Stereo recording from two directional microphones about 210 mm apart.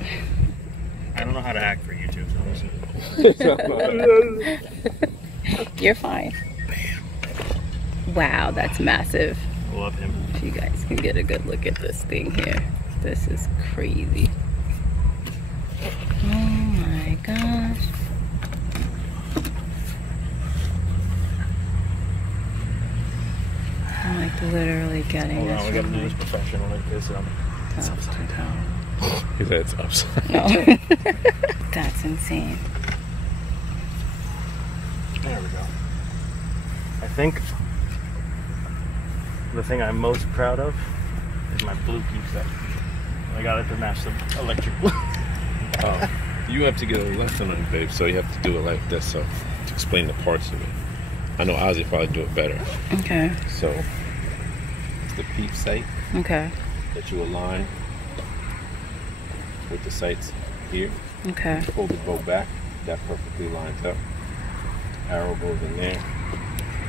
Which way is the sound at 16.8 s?
5° right (ahead or behind).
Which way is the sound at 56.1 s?
5° right (ahead or behind).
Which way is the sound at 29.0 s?
20° left (ahead or behind).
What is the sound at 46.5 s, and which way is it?
Speech, 55° right (ahead or behind).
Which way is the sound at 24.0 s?
15° left (ahead or behind).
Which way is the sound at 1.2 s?
5° right (ahead or behind).